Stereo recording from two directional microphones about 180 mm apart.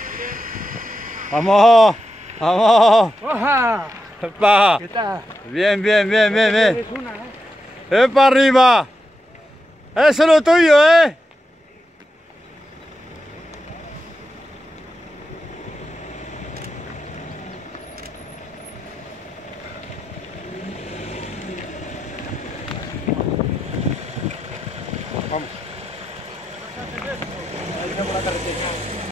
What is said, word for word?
Vamos, vamos. ¡Oja! ¡Epa! ¿Qué tal? Bien, bien, bien, bien, bien. Una, ¿eh? ¡Epa arriba! Eso es lo tuyo, ¿eh? Vamos. Ahí está por la carretera.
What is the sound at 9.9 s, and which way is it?
Speech, centre (ahead or behind).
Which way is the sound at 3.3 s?
10° right (ahead or behind).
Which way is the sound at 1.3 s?
Centre (ahead or behind).